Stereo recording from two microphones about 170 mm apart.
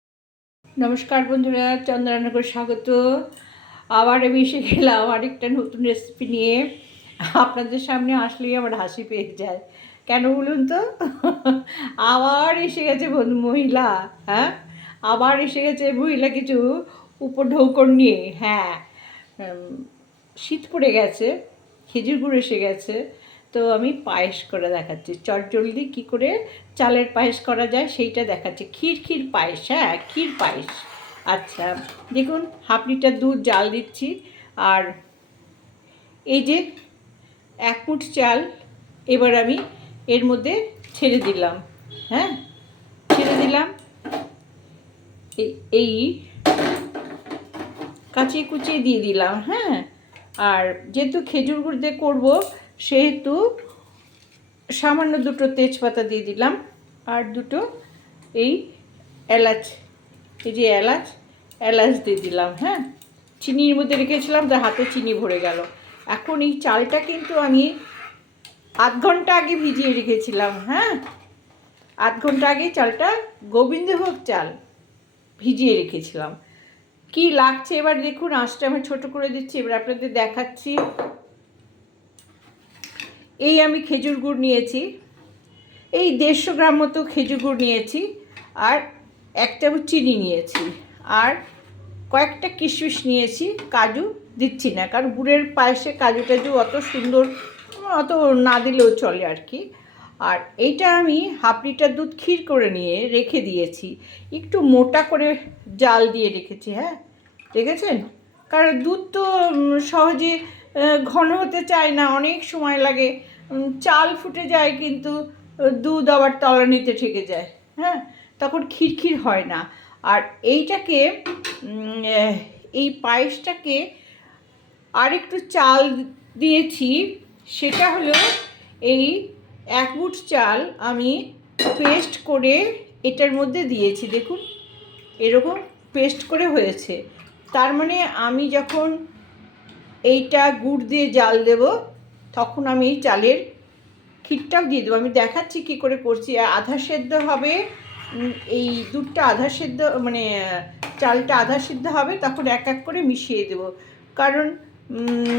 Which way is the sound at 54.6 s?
20° left (ahead or behind).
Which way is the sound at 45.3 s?
25° left (ahead or behind).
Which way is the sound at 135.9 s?
25° left (ahead or behind).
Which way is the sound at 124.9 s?
20° left (ahead or behind).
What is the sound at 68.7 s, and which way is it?
A woman's voice, 15° left (ahead or behind).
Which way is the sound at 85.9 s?
20° left (ahead or behind).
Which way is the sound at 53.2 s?
10° left (ahead or behind).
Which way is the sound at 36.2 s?
30° left (ahead or behind).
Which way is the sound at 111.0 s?
15° left (ahead or behind).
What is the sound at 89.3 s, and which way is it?
A woman's voice, 20° left (ahead or behind).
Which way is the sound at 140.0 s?
25° left (ahead or behind).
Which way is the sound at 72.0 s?
20° left (ahead or behind).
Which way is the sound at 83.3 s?
20° left (ahead or behind).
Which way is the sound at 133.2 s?
20° left (ahead or behind).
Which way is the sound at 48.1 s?
30° left (ahead or behind).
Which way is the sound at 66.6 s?
20° left (ahead or behind).